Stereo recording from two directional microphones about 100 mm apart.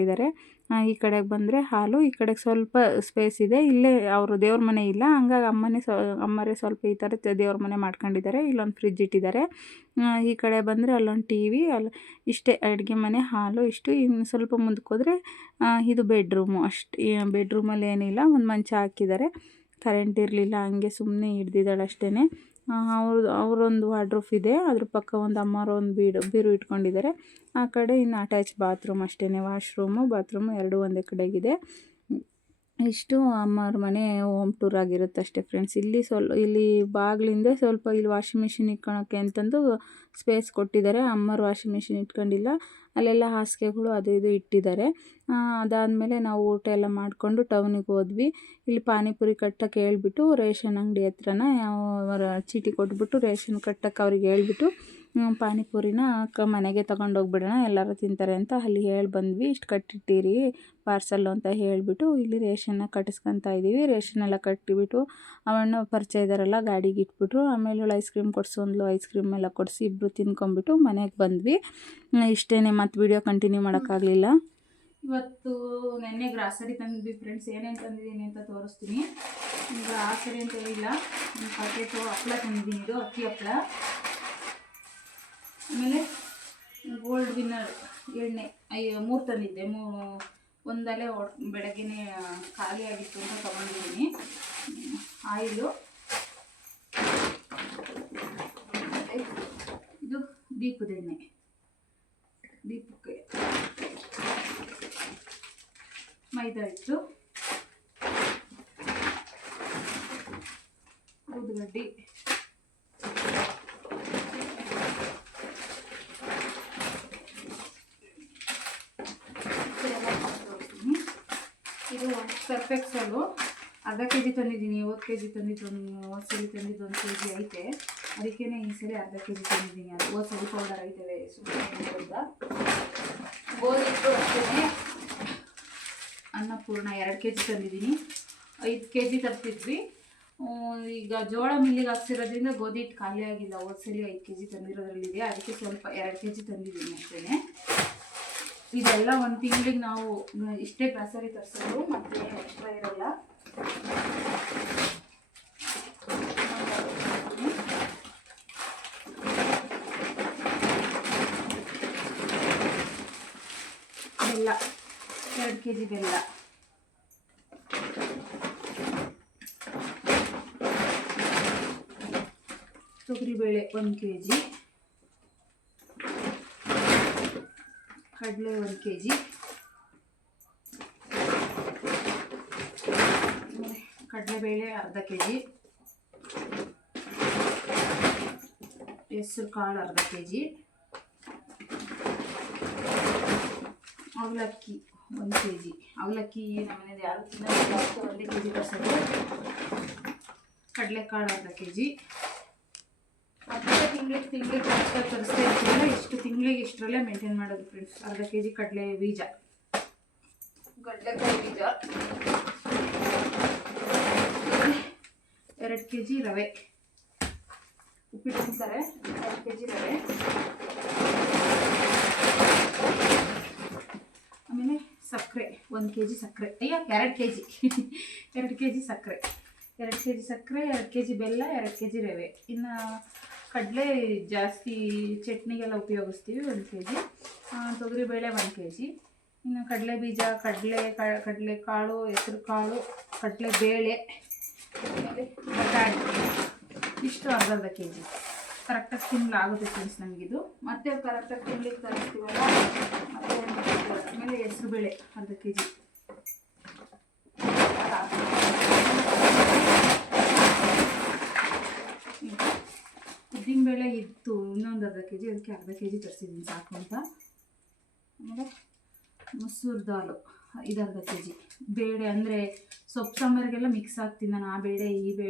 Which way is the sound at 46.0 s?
35° left (ahead or behind).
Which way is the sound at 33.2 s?
30° left (ahead or behind).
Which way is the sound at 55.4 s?
35° left (ahead or behind).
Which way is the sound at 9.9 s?
20° left (ahead or behind).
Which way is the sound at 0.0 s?
30° left (ahead or behind).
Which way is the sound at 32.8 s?
45° left (ahead or behind).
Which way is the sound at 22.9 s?
20° left (ahead or behind).